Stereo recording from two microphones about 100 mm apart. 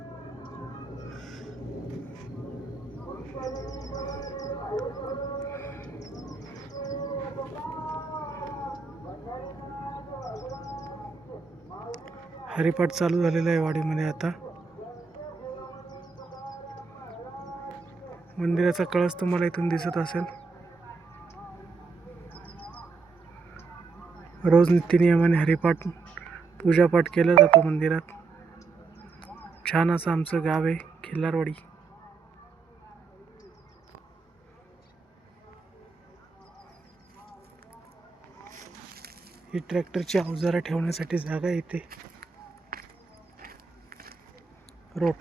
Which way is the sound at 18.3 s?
Centre (ahead or behind).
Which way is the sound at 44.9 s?
Centre (ahead or behind).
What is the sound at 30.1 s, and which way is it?
Speech, 5° left (ahead or behind).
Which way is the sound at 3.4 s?
40° left (ahead or behind).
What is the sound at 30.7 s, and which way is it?
Speech, 15° left (ahead or behind).